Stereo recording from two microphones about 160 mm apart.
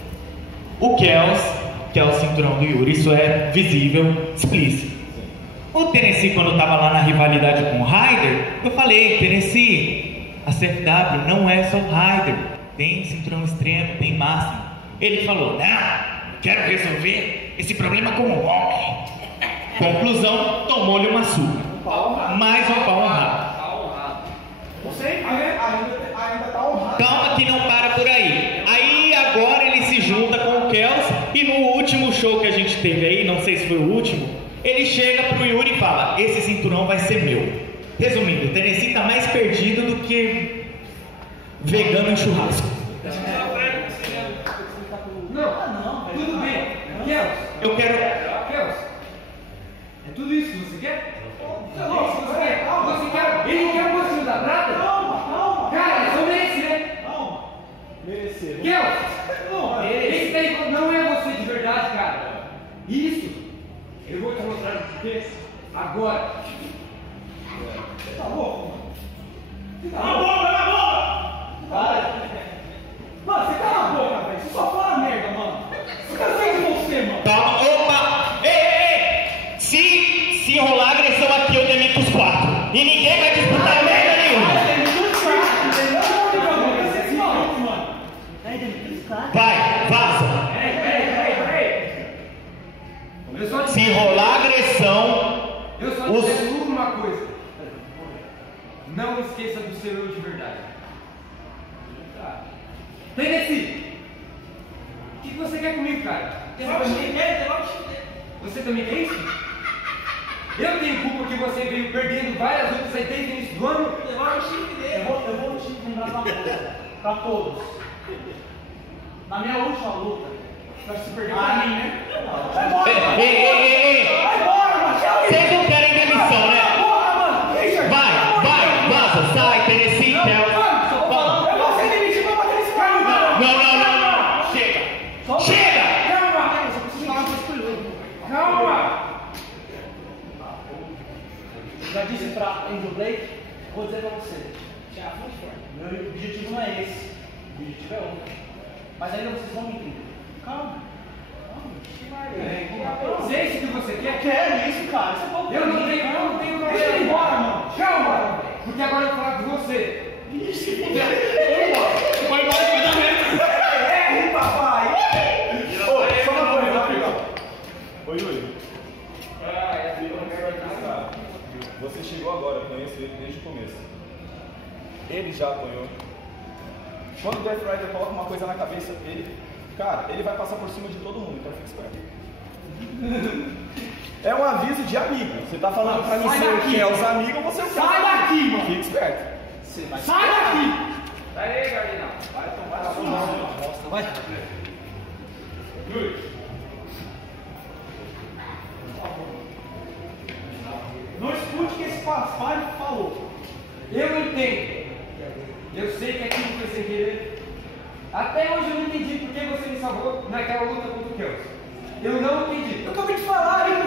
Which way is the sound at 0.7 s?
90° right.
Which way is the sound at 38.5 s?
90° right.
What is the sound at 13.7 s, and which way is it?
A man's voice, 90° right.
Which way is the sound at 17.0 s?
90° right.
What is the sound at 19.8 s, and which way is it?
A man's voice, 90° right.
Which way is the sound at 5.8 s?
90° right.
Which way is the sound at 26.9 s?
90° right.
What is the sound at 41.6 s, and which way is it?
A man's voice, 90° right.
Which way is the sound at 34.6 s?
90° right.